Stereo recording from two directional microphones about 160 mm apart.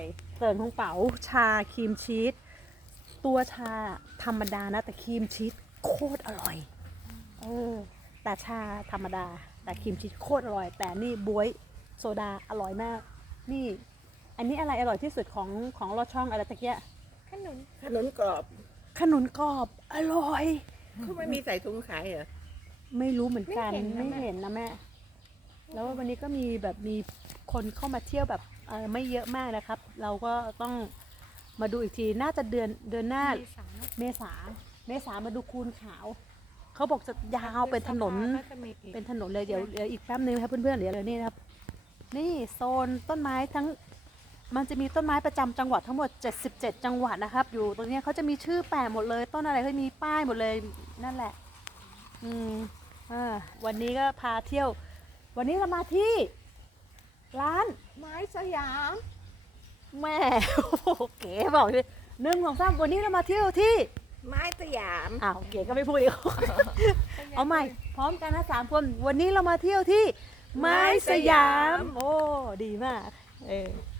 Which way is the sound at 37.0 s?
Centre (ahead or behind).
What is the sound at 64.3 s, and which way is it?
Speech, 15° right (ahead or behind).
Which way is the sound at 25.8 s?
5° right (ahead or behind).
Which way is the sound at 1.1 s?
20° right (ahead or behind).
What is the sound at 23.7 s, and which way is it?
A woman's voice, 10° left (ahead or behind).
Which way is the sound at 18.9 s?
10° right (ahead or behind).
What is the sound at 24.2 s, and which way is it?
Speech, 5° right (ahead or behind).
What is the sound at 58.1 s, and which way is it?
Speech, 15° left (ahead or behind).